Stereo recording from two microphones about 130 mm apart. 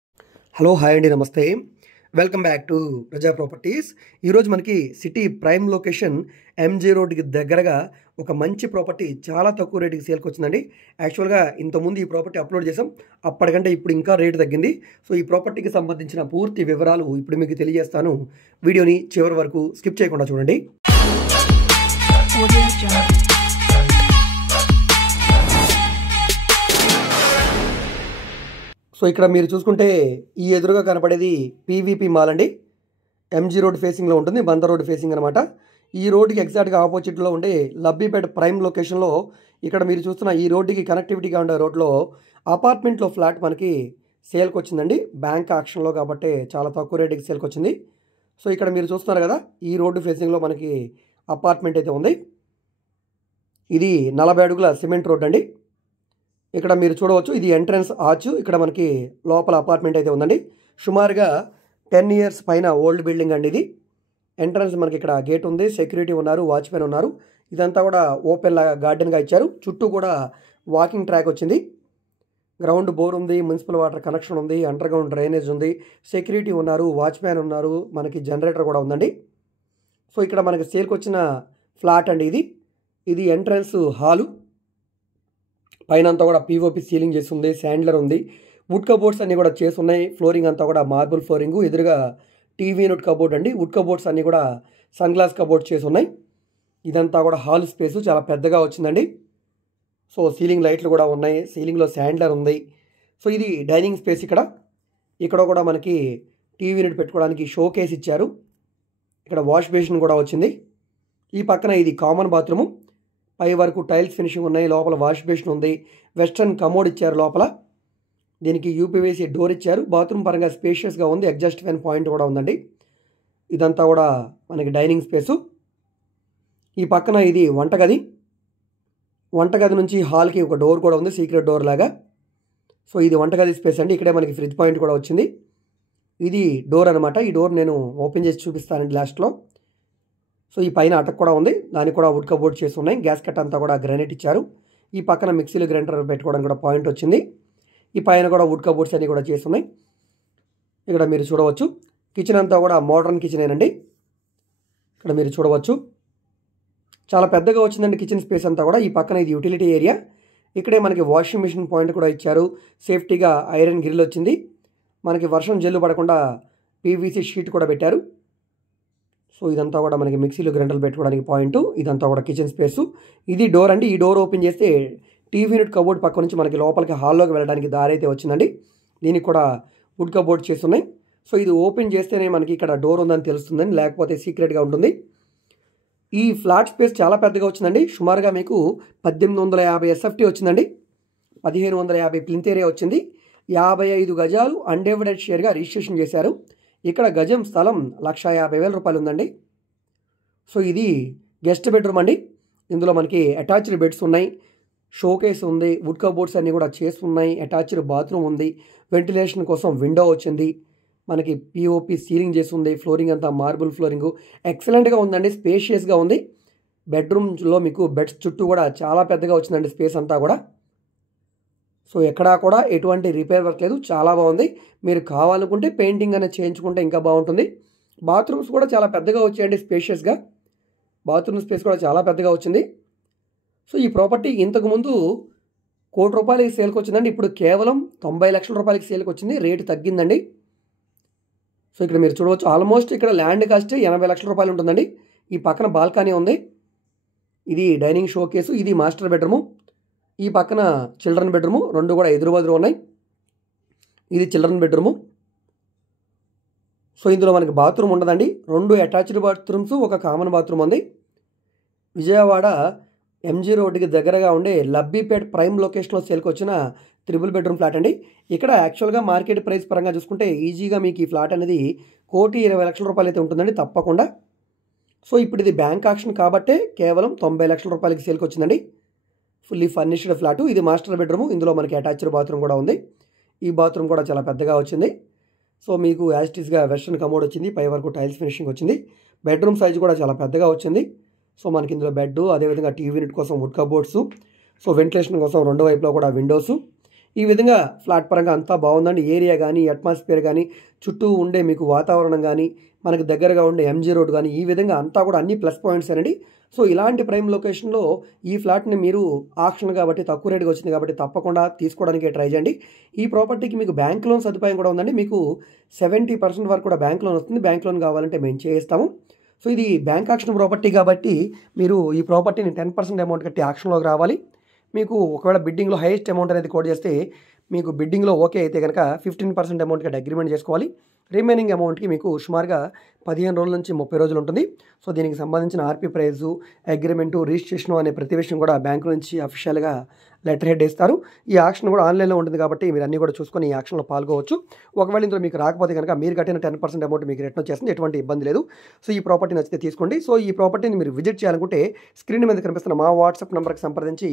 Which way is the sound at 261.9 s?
40° right (ahead or behind).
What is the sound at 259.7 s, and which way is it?
Speech, 45° right (ahead or behind).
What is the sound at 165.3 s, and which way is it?
Speech, 40° right (ahead or behind).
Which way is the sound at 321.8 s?
10° right (ahead or behind).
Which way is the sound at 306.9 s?
40° right (ahead or behind).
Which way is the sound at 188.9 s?
40° right (ahead or behind).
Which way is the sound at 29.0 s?
40° right (ahead or behind).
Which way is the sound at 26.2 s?
Centre (ahead or behind).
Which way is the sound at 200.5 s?
45° right (ahead or behind).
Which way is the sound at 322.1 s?
5° left (ahead or behind).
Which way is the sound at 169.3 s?
40° right (ahead or behind).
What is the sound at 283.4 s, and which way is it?
Speech, 45° right (ahead or behind).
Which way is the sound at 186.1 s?
45° right (ahead or behind).